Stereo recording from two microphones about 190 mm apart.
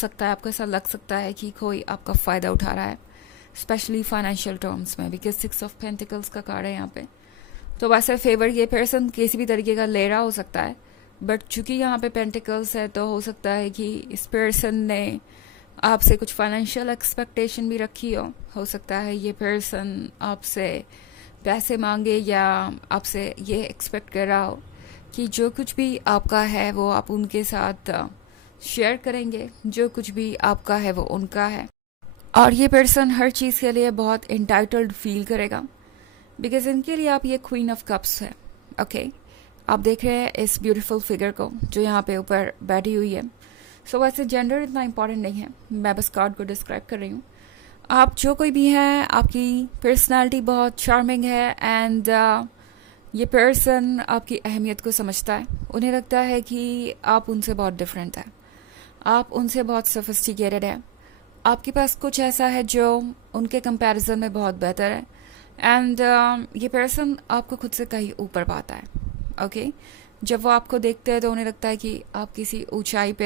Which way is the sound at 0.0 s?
65° left (ahead or behind).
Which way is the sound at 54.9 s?
65° right (ahead or behind).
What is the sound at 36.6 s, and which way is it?
Speech, 70° right (ahead or behind).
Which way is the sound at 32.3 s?
65° right (ahead or behind).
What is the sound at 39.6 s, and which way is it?
A woman's voice, 70° right (ahead or behind).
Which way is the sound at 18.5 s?
60° left (ahead or behind).